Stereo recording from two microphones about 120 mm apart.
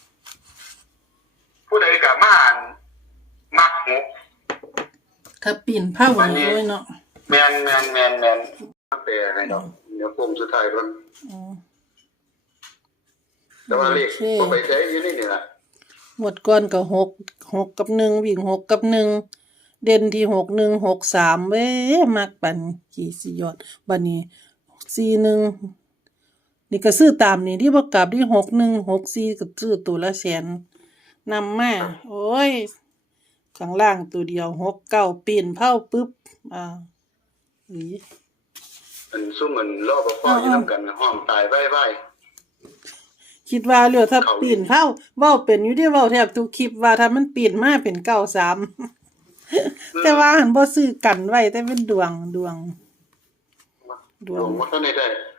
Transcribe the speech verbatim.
ผู้ใดกับม่านมักหกถ้าปีนผ้าวันด้วยเนาะแมนแมนแมนแมนแปลให้เนาะเดี๋ยวผมสุดท้ายมันแต่ว่าเลขผมไปใช้อยู่นี่นี่แหละหมดก้อนกับหกหกกับหนึ่งวิ่งหกกับหนึ่งเด่นที่หกหนึ่งหกสามเว้มักปันกี่สิยอดบันนี้สี่หนึ่งนี่ก็ซื้อตามนี่ที่ประกาศที่หกหนึ่งหกสี่ก็ซื้อตัวละแสนนำมาโอ้ยข้างล่างตัวเดียวหกเก้าปีนเผาปึ๊บอ่าอีอันซุ่มมันรอบพ่อที่นำกันห้องตายไว้คิดว่าเรื่องถ้าปีนเผาเว้าเป็นอยู่ที่เว้าแทบทุกคลิปว่าถ้ามันปีนมาเป็นเก้าสามแต่ว่าหันบ่ซื้อกันไว้แต่เป็นดวงดวงดวงบ่ทันได้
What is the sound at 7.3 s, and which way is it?
Music, 30° left (ahead or behind).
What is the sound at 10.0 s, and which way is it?
Speech, 90° left.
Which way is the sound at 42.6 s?
25° right (ahead or behind).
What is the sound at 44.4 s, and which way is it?
Speech, 30° right (ahead or behind).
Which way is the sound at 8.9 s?
60° left (ahead or behind).